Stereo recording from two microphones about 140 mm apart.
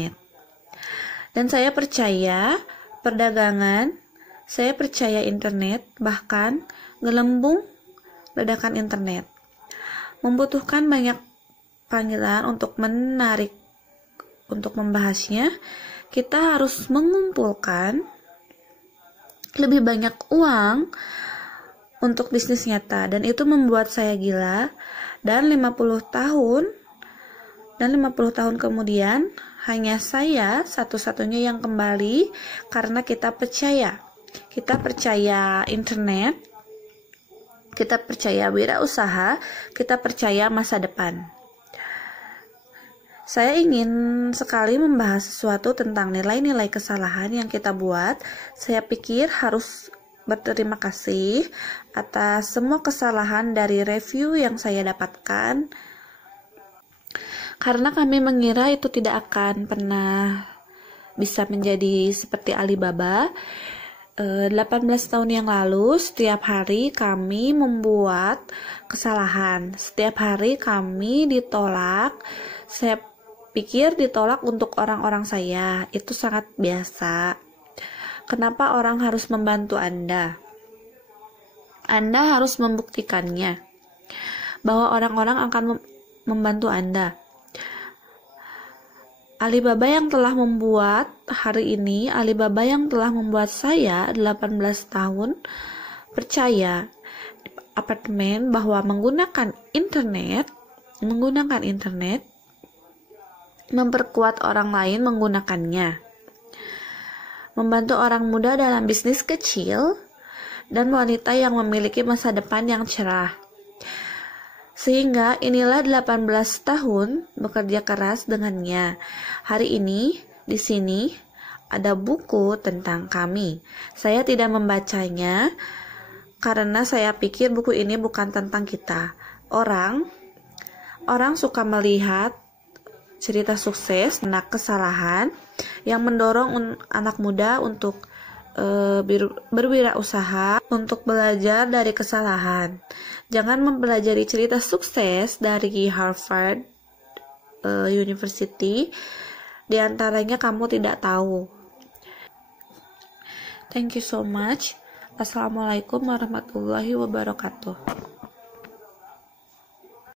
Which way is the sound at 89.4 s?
35° right (ahead or behind).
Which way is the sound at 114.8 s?
30° right (ahead or behind).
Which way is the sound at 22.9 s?
25° right (ahead or behind).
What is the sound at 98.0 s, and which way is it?
Speech, 35° right (ahead or behind).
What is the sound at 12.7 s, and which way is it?
Speech, 40° right (ahead or behind).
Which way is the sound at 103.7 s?
30° right (ahead or behind).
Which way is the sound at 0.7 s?
30° right (ahead or behind).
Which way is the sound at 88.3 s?
35° right (ahead or behind).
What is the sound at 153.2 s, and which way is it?
Speech, 35° right (ahead or behind).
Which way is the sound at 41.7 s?
25° right (ahead or behind).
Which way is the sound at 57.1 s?
35° right (ahead or behind).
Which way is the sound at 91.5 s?
35° right (ahead or behind).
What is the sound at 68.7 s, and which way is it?
Speech, 35° right (ahead or behind).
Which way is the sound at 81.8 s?
45° right (ahead or behind).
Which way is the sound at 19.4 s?
25° right (ahead or behind).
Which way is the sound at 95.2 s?
35° right (ahead or behind).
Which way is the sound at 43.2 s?
25° right (ahead or behind).